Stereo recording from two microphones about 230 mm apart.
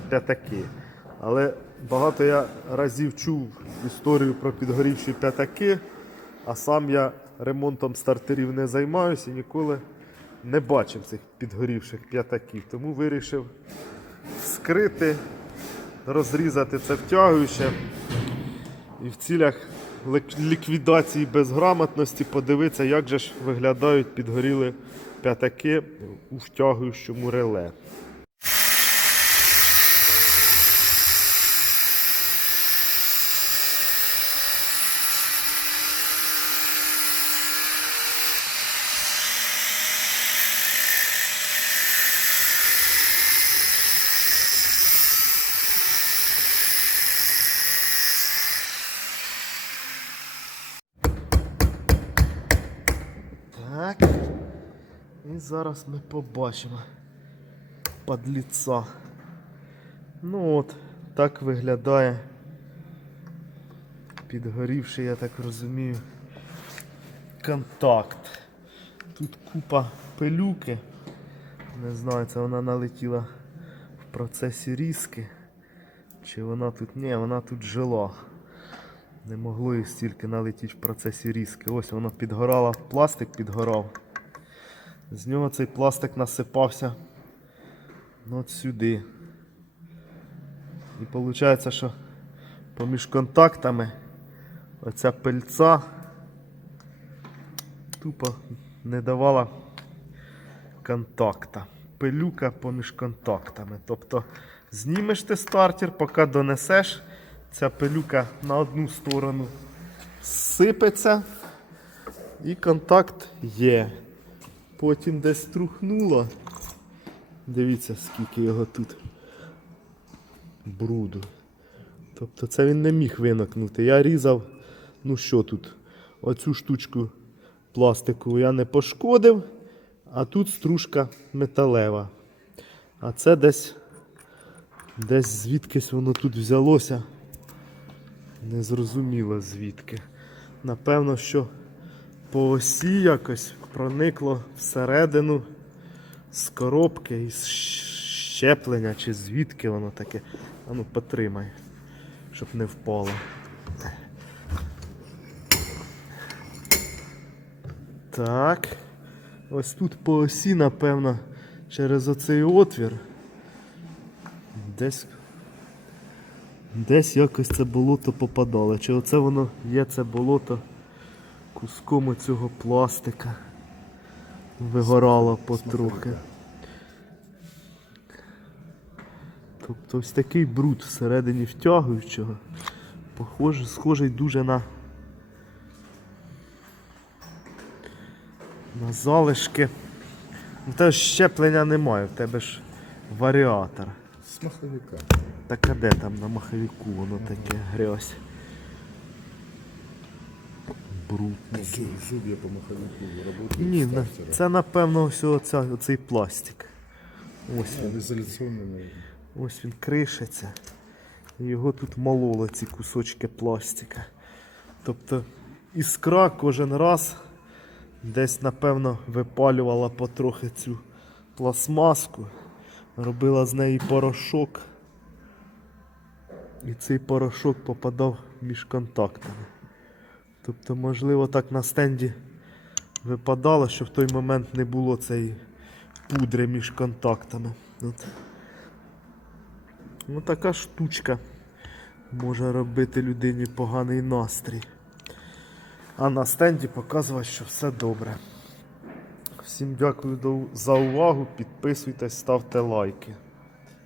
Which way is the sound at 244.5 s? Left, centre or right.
Centre.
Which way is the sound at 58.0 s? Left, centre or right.
Right.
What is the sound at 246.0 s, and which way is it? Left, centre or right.
Speech, centre.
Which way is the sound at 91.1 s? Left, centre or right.
Right.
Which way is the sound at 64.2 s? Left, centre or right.
Centre.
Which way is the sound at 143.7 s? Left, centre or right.
Centre.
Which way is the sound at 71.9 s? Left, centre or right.
Centre.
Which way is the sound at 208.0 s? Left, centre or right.
Left.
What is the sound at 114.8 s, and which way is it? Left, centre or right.
Speech, right.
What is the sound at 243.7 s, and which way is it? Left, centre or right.
Speech, centre.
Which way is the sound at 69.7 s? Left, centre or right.
Centre.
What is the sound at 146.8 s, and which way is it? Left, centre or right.
Speech, left.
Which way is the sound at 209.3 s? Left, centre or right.
Centre.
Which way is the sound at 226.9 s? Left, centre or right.
Left.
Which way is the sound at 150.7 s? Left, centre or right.
Left.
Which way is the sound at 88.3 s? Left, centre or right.
Centre.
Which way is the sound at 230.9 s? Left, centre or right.
Left.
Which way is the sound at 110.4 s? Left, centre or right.
Right.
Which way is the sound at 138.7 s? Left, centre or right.
Right.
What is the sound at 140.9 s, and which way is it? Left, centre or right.
Speech, left.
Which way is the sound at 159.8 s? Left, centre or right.
Left.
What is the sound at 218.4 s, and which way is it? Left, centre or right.
Speech, centre.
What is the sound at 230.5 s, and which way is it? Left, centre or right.
Speech, centre.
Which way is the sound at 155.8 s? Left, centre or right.
Centre.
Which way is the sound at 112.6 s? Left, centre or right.
Right.